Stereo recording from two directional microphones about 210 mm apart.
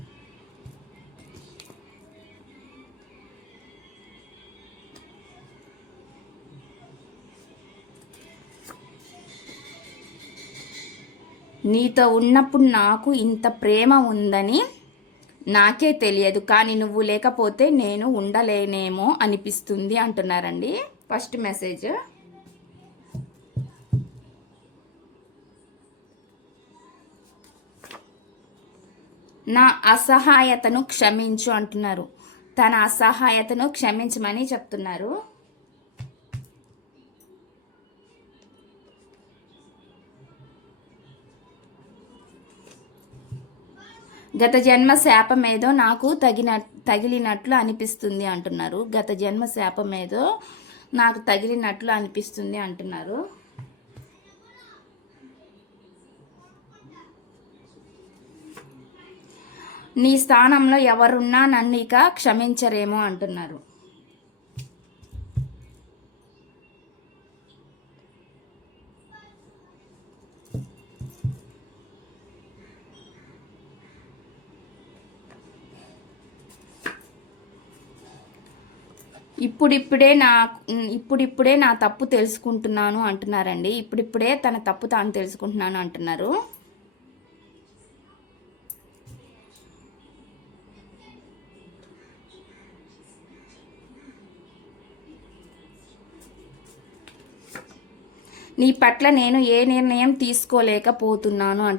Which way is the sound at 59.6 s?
45° left (ahead or behind).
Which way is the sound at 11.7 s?
45° left (ahead or behind).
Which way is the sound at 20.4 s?
55° left (ahead or behind).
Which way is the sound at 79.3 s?
50° left (ahead or behind).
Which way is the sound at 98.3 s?
45° left (ahead or behind).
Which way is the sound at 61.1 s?
50° left (ahead or behind).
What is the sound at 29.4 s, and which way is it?
A woman's voice, 45° left (ahead or behind).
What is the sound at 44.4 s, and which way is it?
A woman's voice, 45° left (ahead or behind).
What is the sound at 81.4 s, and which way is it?
A woman's voice, 50° left (ahead or behind).